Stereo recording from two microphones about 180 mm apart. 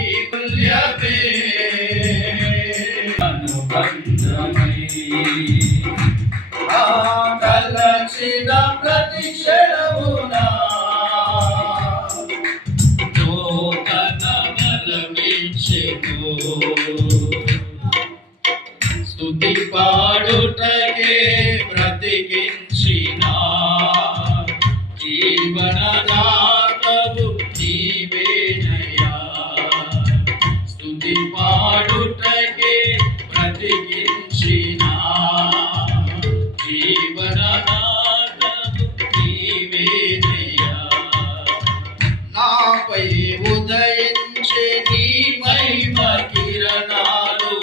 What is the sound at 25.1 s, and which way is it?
Music, 30° right (ahead or behind).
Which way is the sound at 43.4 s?
35° right (ahead or behind).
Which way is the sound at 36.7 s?
30° right (ahead or behind).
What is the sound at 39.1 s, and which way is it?
Music, 30° right (ahead or behind).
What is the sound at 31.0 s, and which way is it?
Music, 30° right (ahead or behind).